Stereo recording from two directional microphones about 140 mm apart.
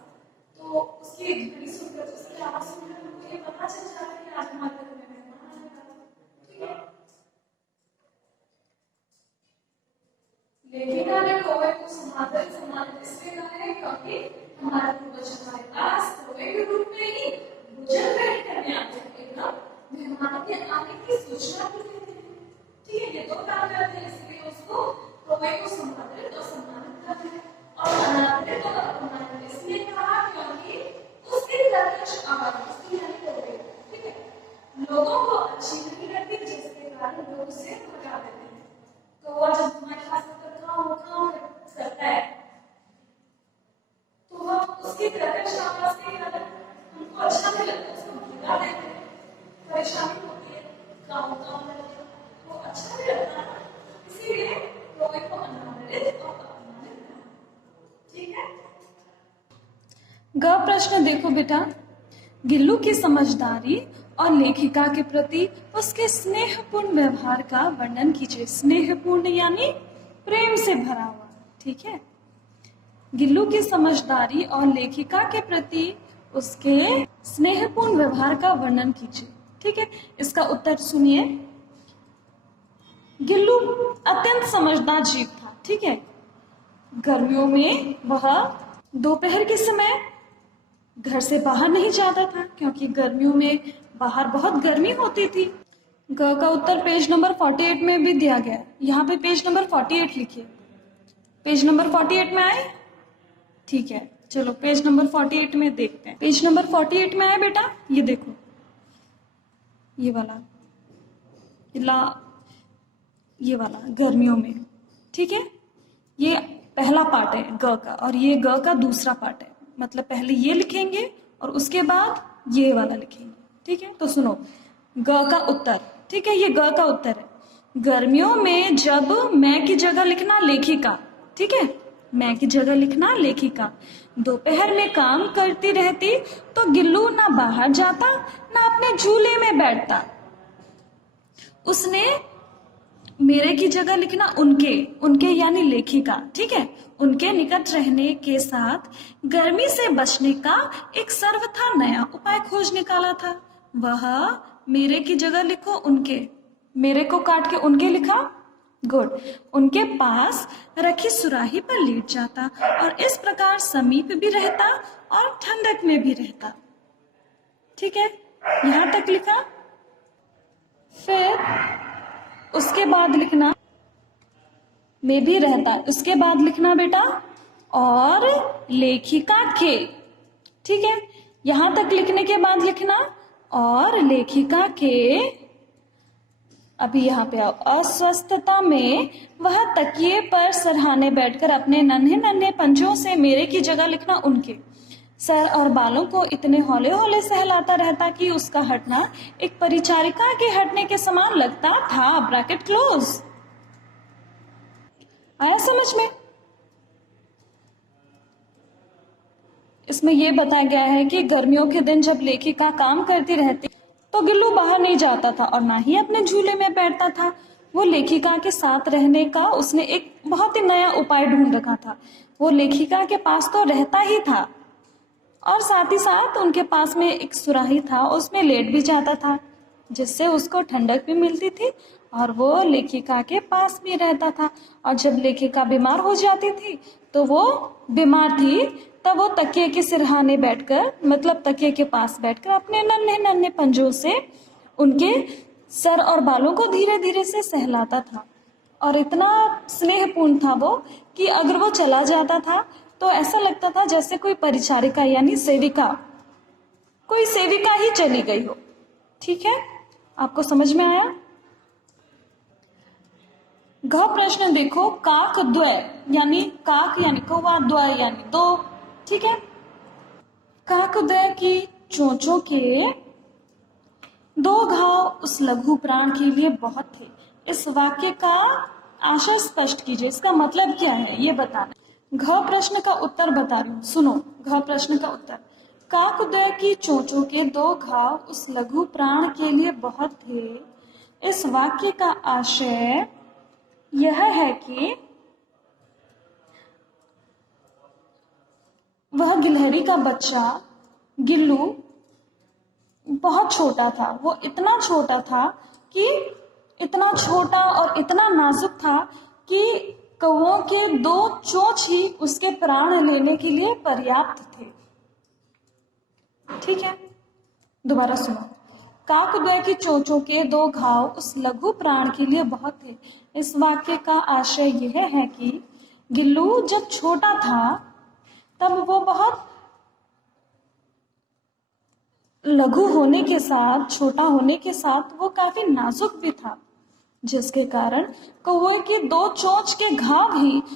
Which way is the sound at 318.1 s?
30° left (ahead or behind).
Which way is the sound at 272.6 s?
30° left (ahead or behind).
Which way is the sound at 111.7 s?
50° left (ahead or behind).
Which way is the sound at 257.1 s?
40° left (ahead or behind).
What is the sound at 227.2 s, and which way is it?
A woman's voice, 40° left (ahead or behind).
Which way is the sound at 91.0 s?
35° left (ahead or behind).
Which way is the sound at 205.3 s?
40° left (ahead or behind).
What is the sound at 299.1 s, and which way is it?
A woman's voice, 30° left (ahead or behind).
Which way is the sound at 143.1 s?
65° left (ahead or behind).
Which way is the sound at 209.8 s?
40° left (ahead or behind).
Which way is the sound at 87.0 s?
35° left (ahead or behind).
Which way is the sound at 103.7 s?
45° left (ahead or behind).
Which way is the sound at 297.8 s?
30° left (ahead or behind).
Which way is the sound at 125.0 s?
45° left (ahead or behind).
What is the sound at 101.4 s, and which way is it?
A woman's voice, 40° left (ahead or behind).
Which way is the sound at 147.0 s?
60° left (ahead or behind).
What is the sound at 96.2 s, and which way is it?
A woman's voice, 40° left (ahead or behind).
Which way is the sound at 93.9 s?
35° left (ahead or behind).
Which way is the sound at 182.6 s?
40° left (ahead or behind).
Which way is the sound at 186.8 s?
40° left (ahead or behind).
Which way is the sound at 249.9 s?
30° left (ahead or behind).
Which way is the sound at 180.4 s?
40° left (ahead or behind).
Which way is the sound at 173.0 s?
55° left (ahead or behind).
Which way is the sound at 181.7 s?
40° left (ahead or behind).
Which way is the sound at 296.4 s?
30° left (ahead or behind).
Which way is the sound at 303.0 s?
30° left (ahead or behind).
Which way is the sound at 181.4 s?
35° left (ahead or behind).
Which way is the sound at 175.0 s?
35° left (ahead or behind).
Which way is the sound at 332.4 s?
40° left (ahead or behind).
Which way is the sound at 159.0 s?
40° left (ahead or behind).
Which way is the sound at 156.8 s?
50° left (ahead or behind).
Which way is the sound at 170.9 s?
40° left (ahead or behind).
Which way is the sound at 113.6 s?
50° left (ahead or behind).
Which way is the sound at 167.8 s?
65° left (ahead or behind).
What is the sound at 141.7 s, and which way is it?
A woman's voice, 75° left (ahead or behind).